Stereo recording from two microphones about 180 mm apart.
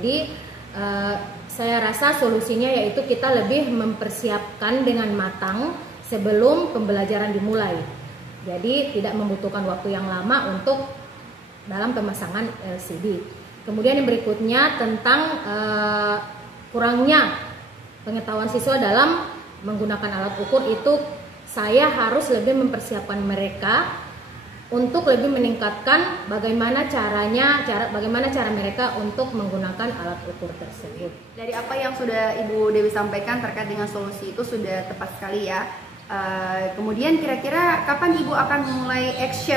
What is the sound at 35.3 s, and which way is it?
A woman's voice, 5° left (ahead or behind).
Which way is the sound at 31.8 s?
5° left (ahead or behind).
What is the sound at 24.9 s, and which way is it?
A woman's voice, 20° right (ahead or behind).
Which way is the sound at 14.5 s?
20° right (ahead or behind).